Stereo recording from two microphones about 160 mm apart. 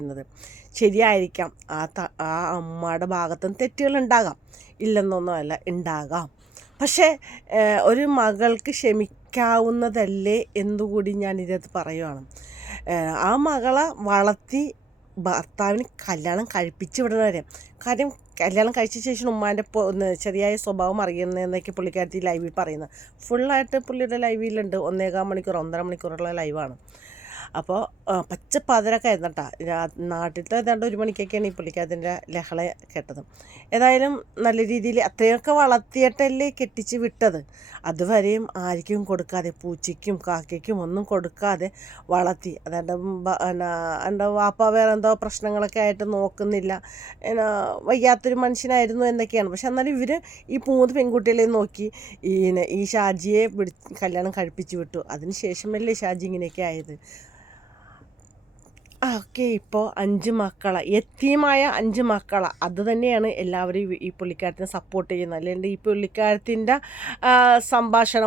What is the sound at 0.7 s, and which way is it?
A woman's voice, 20° right (ahead or behind).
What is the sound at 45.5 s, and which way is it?
Speech, 20° right (ahead or behind).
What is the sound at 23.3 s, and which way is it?
Speech, 15° right (ahead or behind).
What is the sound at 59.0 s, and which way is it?
Speech, 20° right (ahead or behind).